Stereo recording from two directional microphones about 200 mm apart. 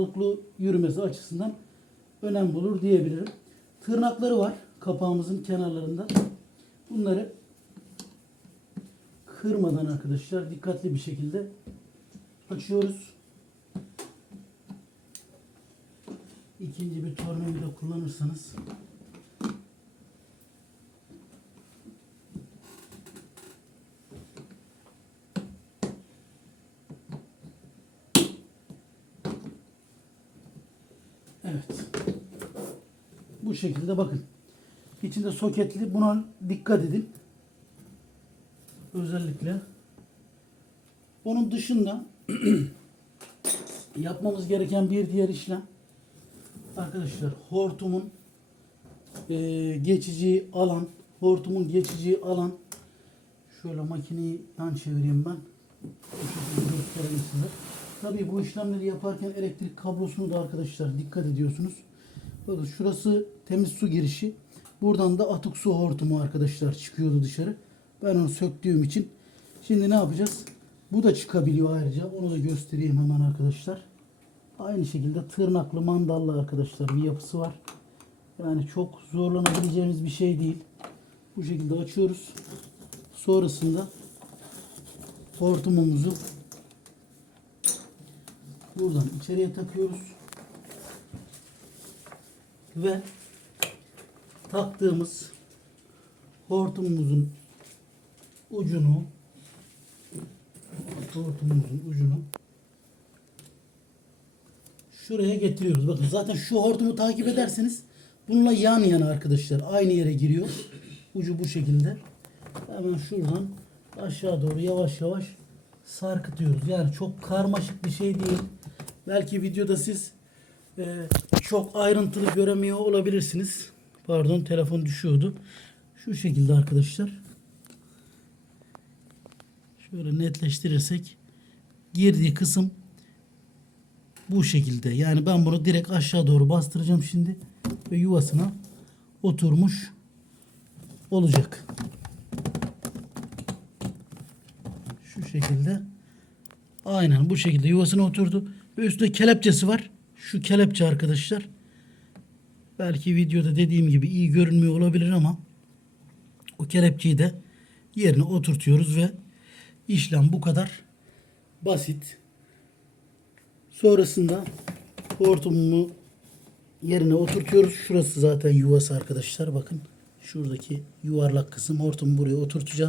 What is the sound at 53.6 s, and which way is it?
Speech, 20° left (ahead or behind).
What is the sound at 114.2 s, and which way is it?
Speech, 30° left (ahead or behind).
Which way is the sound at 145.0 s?
Centre (ahead or behind).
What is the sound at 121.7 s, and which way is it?
A man's voice, 30° left (ahead or behind).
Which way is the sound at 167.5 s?
35° left (ahead or behind).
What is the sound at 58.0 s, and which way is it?
Speech, 15° left (ahead or behind).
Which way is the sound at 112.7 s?
35° left (ahead or behind).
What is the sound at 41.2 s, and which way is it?
Speech, 35° left (ahead or behind).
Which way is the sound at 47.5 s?
35° left (ahead or behind).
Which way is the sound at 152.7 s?
5° left (ahead or behind).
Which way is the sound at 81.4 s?
50° left (ahead or behind).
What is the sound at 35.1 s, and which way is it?
Speech, 10° left (ahead or behind).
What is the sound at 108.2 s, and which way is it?
Speech, 50° left (ahead or behind).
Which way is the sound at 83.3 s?
50° left (ahead or behind).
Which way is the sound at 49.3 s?
30° left (ahead or behind).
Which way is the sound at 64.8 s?
50° left (ahead or behind).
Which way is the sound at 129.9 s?
15° left (ahead or behind).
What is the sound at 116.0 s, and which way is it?
A man's voice, 5° left (ahead or behind).